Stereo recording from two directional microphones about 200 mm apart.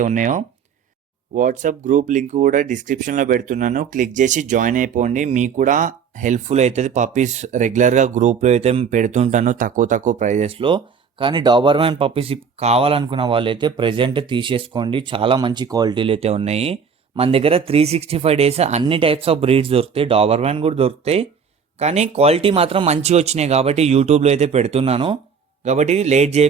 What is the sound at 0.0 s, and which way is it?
Speech, 40° right (ahead or behind).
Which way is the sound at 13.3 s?
25° right (ahead or behind).